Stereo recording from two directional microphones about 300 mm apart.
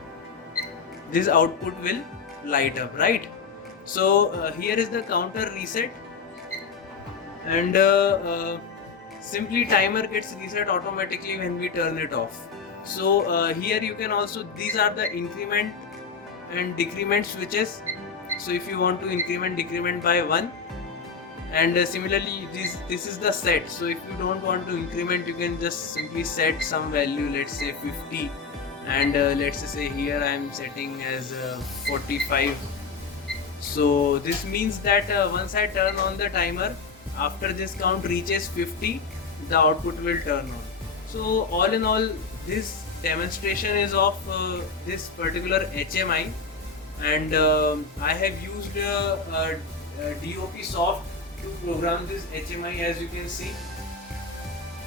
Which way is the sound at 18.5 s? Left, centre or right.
Left.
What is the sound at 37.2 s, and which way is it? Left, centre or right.
Speech, left.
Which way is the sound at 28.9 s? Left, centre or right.
Left.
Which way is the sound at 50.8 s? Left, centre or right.
Centre.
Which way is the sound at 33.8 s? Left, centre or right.
Left.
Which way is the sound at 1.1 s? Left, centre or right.
Left.